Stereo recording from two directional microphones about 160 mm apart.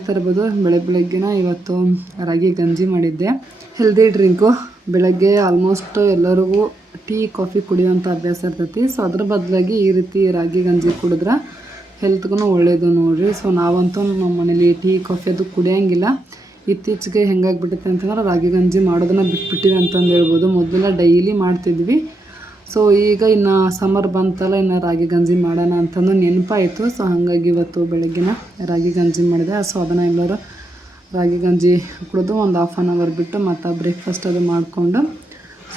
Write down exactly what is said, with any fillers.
ಇರ್ಬೋದು ಬೆಳಗ್ಗೆ ಬೆಳಗ್ಗೆನ ಇವತ್ತು ರಾಗಿ ಗಂಜಿ ಮಾಡಿದ್ದೆ. Healthy drink. ಬೆಳಗ್ಗೆ ಆಲ್ಮೋಸ್ಟ್ ಎಲ್ಲರಿಗೂ ಟೀ ಕಾಫಿ ಕುಡಿಯೋಂಥ ಅಭ್ಯಾಸ ಇರ್ತೈತಿ. ಸೊ ಅದ್ರ ಬದಲಾಗಿ ಈ ರೀತಿ ರಾಗಿ ಗಂಜಿ ಕುಡಿದ್ರೆ ಹೆಲ್ತ್ಗೂ ಒಳ್ಳೆಯದು ನೋಡಿರಿ. ಸೊ ನಾವಂತೂ ನಮ್ಮ ಮನೇಲಿ ಟೀ ಕಾಫಿ ಅದು ಕುಡಿಯೋಂಗಿಲ್ಲ. ಇತ್ತೀಚೆಗೆ ಹೆಂಗಾಗ್ಬಿಟ್ಟೈತೆ ಅಂತಂದ್ರೆ ರಾಗಿ ಗಂಜಿ ಮಾಡೋದನ್ನು ಬಿಟ್ಬಿಟ್ಟಿವಿ ಅಂತಂದು ಹೇಳ್ಬೋದು. ಮೊದಲೆಲ್ಲ ಡೈಲಿ ಮಾಡ್ತಿದ್ವಿ. ಸೊ ಈಗ ಇನ್ನು ಸಮ್ಮರ್ ಬಂತಲ್ಲ, ಇನ್ನು ರಾಗಿ ಗಂಜಿ ಮಾಡೋಣ ಅಂತಂದು ನೆನಪಾಯಿತು. ಸೊ ಹಾಗಾಗಿ ಇವತ್ತು ಬೆಳಗ್ಗಿನ ರಾಗಿ ಗಂಜಿ ಮಾಡಿದೆ. ಸೊ ಅದನ್ನು ಎಲ್ಲರೂ ರಾಗಿ ಗಂಜಿ ಕುಡಿದು ಒಂದು ಹಾಫ್ ಆನ್ ಅವರ್ ಬಿಟ್ಟು ಮತ್ತು ಬ್ರೇಕ್ಫಾಸ್ಟ್ ಅದು ಮಾಡಿಕೊಂಡು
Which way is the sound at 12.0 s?
20° right (ahead or behind).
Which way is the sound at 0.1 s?
20° right (ahead or behind).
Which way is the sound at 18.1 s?
20° right (ahead or behind).